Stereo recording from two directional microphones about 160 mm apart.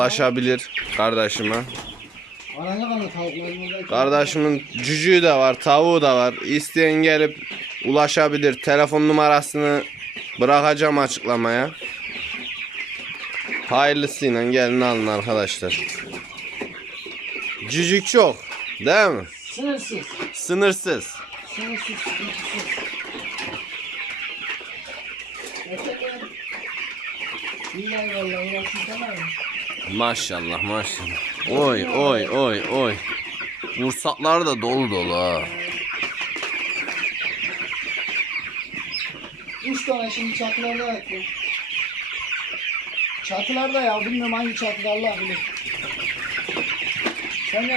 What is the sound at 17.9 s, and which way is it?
Speech, 20° right (ahead or behind).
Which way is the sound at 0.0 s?
5° left (ahead or behind).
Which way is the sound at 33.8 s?
10° left (ahead or behind).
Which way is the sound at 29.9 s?
Centre (ahead or behind).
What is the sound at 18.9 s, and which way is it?
Speech, centre (ahead or behind).